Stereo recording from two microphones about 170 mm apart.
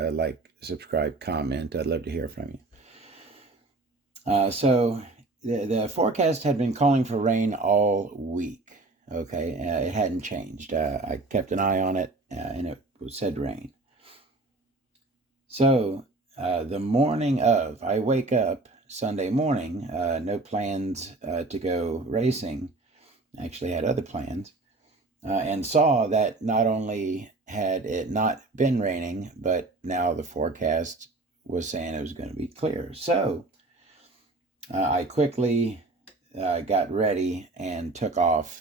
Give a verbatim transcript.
Uh, like, subscribe, comment. I'd love to hear from you. Uh, so the, the forecast had been calling for rain all week. Okay, uh, it hadn't changed. Uh, I kept an eye on it, uh, and it said rain. So uh, the morning of, I wake up Sunday morning, uh, no plans uh, to go racing. Actually had other plans, uh, and saw that not only had it not been raining, but now the forecast was saying it was going to be clear. So uh, I quickly uh, got ready and took off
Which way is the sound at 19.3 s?
40° right (ahead or behind).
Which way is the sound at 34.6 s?
40° right (ahead or behind).